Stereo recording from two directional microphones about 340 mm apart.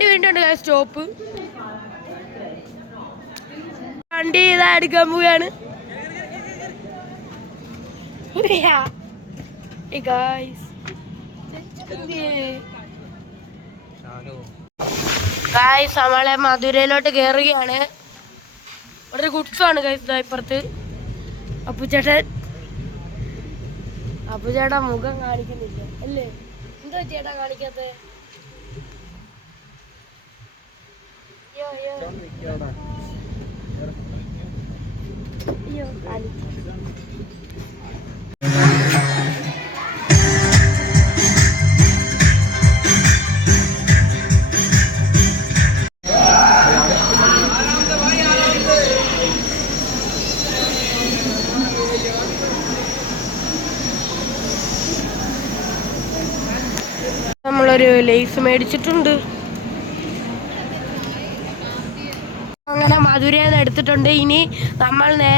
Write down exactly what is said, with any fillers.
Minute stop വണ്ടി ഇതാ എടുക്കാൻ പോവുകയാണ്. ഗായ്സ് നമ്മളെ മധുരയിലോട്ട് കയറുകയാണ്. ഒരു ഗുഡ്സാണ് ഗായ്സ് ഇതാ ഇപ്പുറത്ത്. അപ്പുചേട്ടൻ അപ്പുചേട്ടാ മുഖം കാണിക്കുന്നില്ല അല്ലേ? എന്താ ചേട്ടാ കാണിക്കാത്ത? അയ്യോ കാണിക്ക നമ്മളൊരു ലേസ് മേടിച്ചിട്ടുണ്ട്. അങ്ങനെ മധുരയിൽ നിന്ന് എടുത്തിട്ടുണ്ട്. ഇനി നമ്മൾ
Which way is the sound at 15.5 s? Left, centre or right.
Centre.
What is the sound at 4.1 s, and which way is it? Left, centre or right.
Speech, centre.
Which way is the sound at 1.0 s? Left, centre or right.
Centre.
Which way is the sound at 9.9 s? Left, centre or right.
Centre.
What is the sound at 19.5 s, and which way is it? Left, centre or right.
Speech, centre.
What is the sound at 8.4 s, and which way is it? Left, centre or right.
Speech, right.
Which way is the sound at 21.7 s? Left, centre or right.
Centre.